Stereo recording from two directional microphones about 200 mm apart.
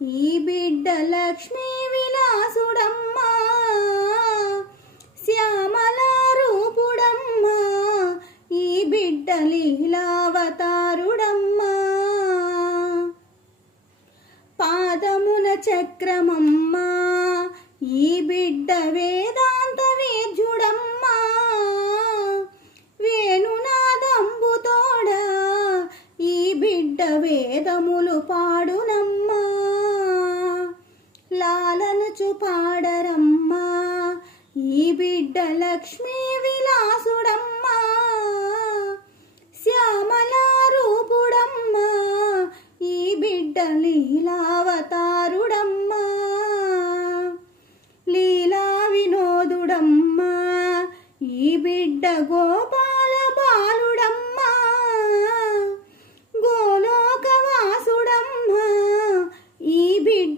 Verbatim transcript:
ఈ బిడ్డ లక్ష్మీ విలాసుడమ్మా, శ్యామల రూపుడమ్మా, ఈ బిడ్డ లీలావతారుడమ్మా. పాదమున చక్రమమ్మా, ఈ బిడ్డ వేదాంత వేద్యుడమ్మా, వేణునాదంబుతోడా ఈ బిడ్డ వేదములు పాడునమ్మా. లాలనుచు పాడరమ్మా, ఈ బిడ్డ లక్ష్మీ విలాసుడమ్మా, శ్యామల రూపుడమ్మా, ఈ బిడ్డ లీలావతారుడమ్మా. లీలా వినోదుడమ్మా, ఈ బిడ్డ గోపాల బాలుడమ్మా, గోలోకవాసుడమ్మా, ఈ బిడ్డ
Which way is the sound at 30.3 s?
50° left (ahead or behind).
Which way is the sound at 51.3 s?
50° left (ahead or behind).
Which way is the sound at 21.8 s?
50° left (ahead or behind).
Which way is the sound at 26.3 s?
50° left (ahead or behind).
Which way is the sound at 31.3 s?
50° left (ahead or behind).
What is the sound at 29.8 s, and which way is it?
Dog, 50° left (ahead or behind).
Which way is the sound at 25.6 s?
50° left (ahead or behind).